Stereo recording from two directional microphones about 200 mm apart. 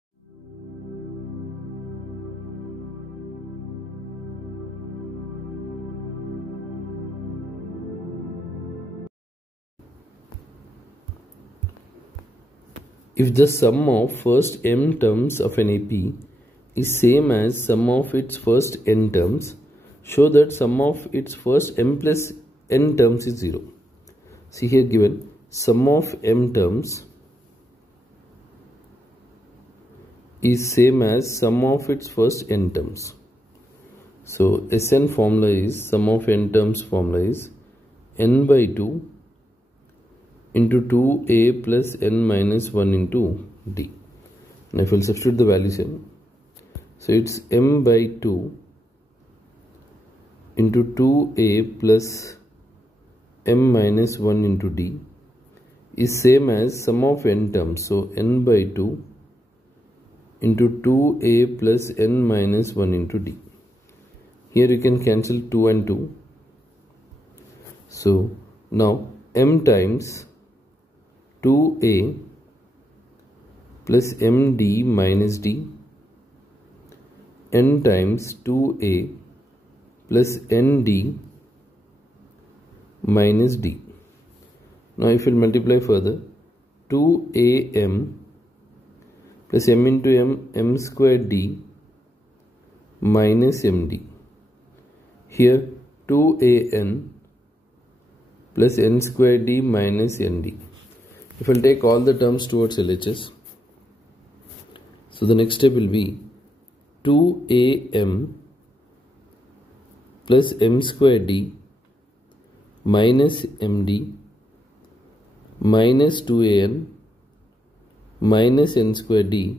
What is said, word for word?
If the sum of first m terms of an A P is same as sum of its first n terms, show that sum of its first m plus n terms is zero. See here given sum of m terms is same as sum of its first n terms. So S N formula is sum of n terms formula is n by two into two a plus n minus one into d. Now if we will substitute the values here, so it's m by two into two a plus m minus one into d is same as sum of n terms. So n by two into two a plus n minus one into d. Here you can cancel two and two. So now m times two a plus md minus d, n times two a plus nd minus d. Now if you multiply further, two a m plus m into m, m square d minus md. Here two a n plus n square d minus nd. If I will take all the terms towards L H S, so the next step will be two a m plus m square d minus md minus two a n minus n square d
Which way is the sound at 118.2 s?
25° left (ahead or behind).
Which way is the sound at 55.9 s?
15° left (ahead or behind).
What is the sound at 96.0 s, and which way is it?
Speech, 15° left (ahead or behind).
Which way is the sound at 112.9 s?
25° left (ahead or behind).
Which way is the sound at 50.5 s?
15° left (ahead or behind).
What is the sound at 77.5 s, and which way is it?
Speech, 15° left (ahead or behind).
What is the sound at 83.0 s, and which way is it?
Speech, 15° left (ahead or behind).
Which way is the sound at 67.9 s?
15° left (ahead or behind).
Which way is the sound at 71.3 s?
15° left (ahead or behind).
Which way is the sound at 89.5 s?
15° left (ahead or behind).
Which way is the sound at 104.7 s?
25° left (ahead or behind).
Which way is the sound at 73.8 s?
15° left (ahead or behind).